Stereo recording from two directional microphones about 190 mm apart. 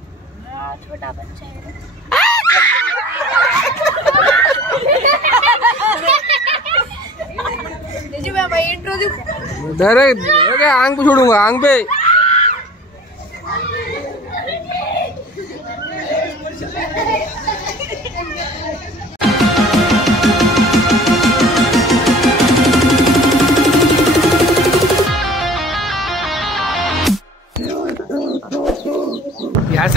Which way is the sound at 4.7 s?
40° right (ahead or behind).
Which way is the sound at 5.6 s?
10° right (ahead or behind).